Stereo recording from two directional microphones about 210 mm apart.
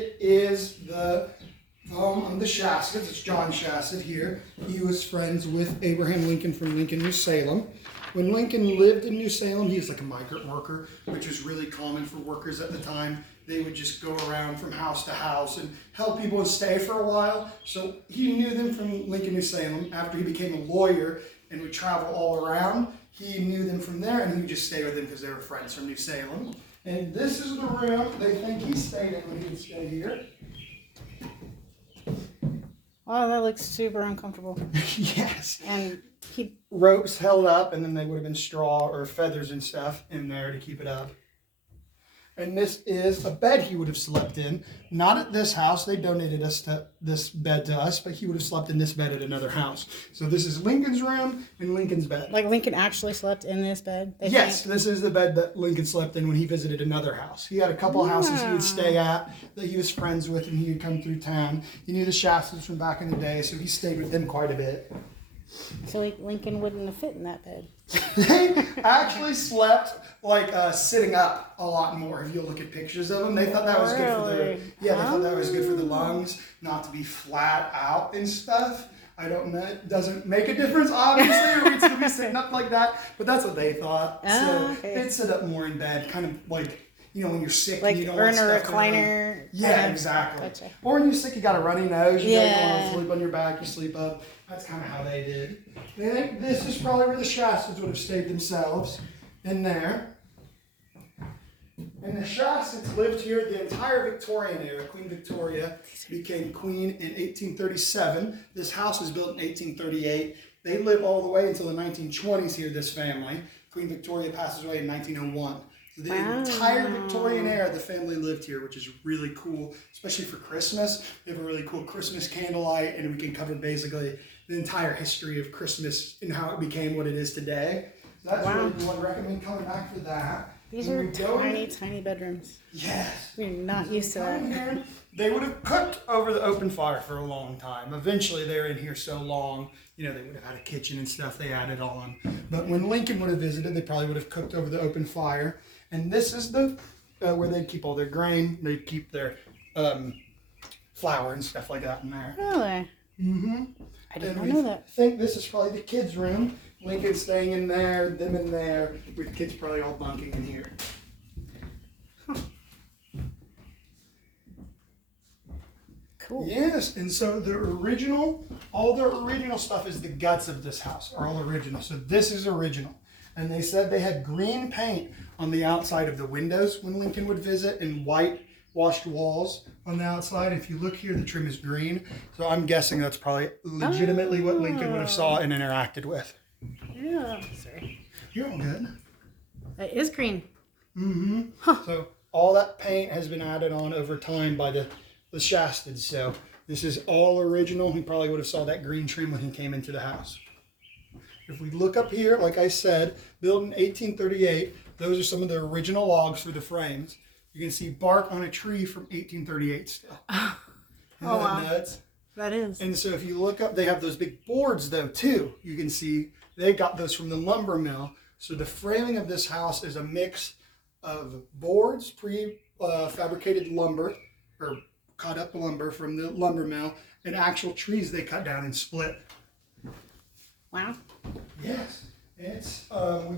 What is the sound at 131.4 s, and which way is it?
A woman's voice, 20° left (ahead or behind).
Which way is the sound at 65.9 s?
25° left (ahead or behind).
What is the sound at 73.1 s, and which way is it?
A man's voice, 15° left (ahead or behind).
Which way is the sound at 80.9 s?
10° left (ahead or behind).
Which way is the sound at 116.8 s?
15° left (ahead or behind).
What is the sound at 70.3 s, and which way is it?
A man's voice, 15° left (ahead or behind).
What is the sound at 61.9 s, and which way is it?
Speech, 20° left (ahead or behind).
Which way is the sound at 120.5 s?
10° left (ahead or behind).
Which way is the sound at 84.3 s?
30° left (ahead or behind).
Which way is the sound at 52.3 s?
20° left (ahead or behind).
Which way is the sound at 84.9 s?
10° left (ahead or behind).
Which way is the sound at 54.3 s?
10° left (ahead or behind).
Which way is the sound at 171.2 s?
25° left (ahead or behind).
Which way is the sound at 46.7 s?
15° left (ahead or behind).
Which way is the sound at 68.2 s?
20° left (ahead or behind).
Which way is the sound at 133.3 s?
15° left (ahead or behind).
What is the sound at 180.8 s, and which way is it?
Speech, 10° left (ahead or behind).